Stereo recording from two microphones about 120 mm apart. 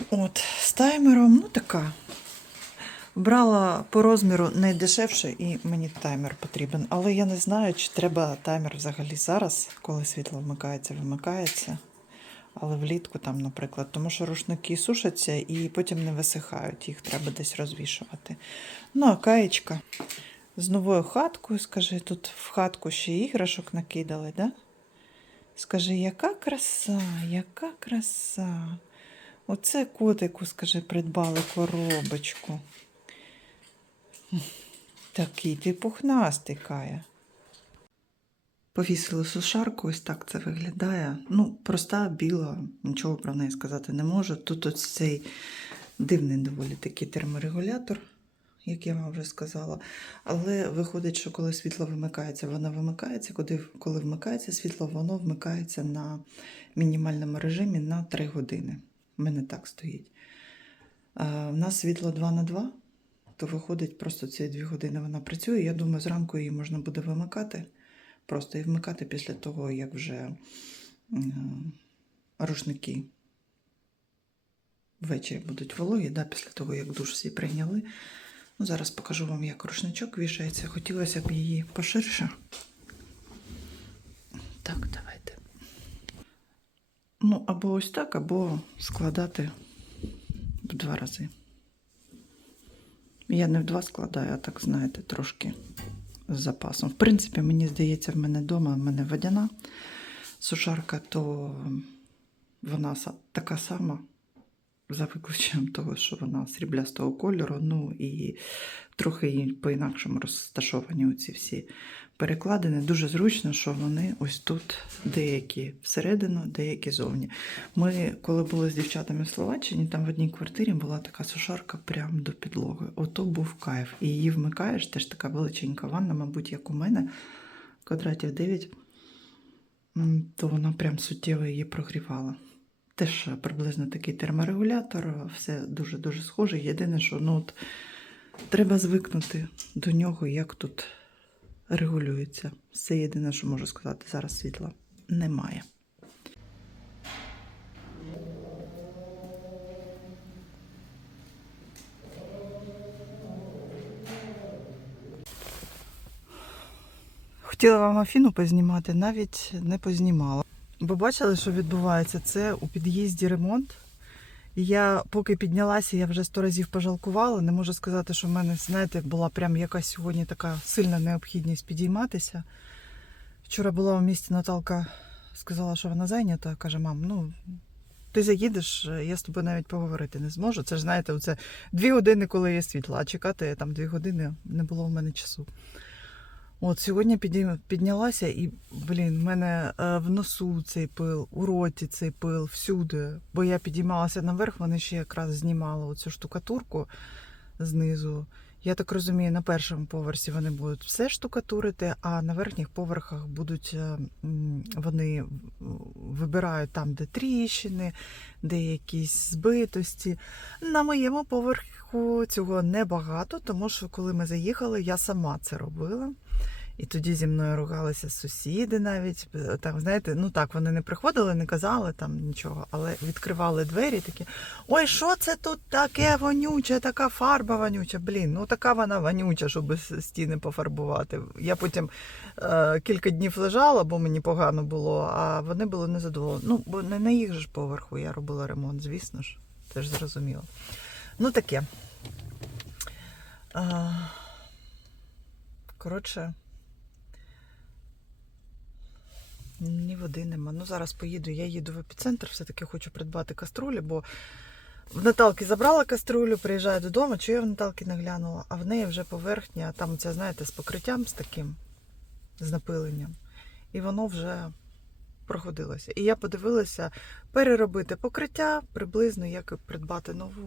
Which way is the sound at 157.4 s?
15° left (ahead or behind).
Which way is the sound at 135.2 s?
10° left (ahead or behind).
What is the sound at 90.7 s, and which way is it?
Speech, 40° left (ahead or behind).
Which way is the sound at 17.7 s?
Centre (ahead or behind).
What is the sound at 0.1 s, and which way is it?
Speech, 5° left (ahead or behind).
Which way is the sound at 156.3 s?
15° left (ahead or behind).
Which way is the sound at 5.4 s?
10° left (ahead or behind).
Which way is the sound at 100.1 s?
10° left (ahead or behind).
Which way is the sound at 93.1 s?
40° left (ahead or behind).